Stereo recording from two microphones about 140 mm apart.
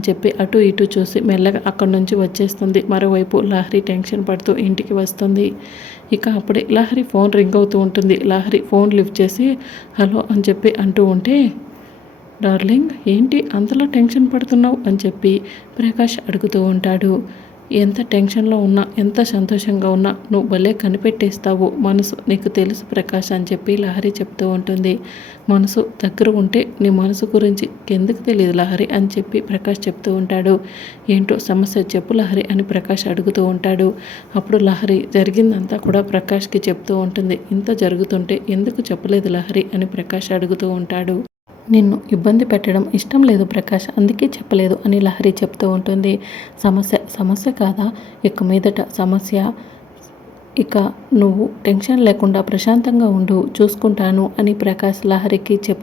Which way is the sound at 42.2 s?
40° left (ahead or behind).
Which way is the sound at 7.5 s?
40° left (ahead or behind).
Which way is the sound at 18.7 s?
55° left (ahead or behind).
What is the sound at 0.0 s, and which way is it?
Speech, 60° left (ahead or behind).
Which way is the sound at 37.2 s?
50° left (ahead or behind).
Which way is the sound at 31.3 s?
40° left (ahead or behind).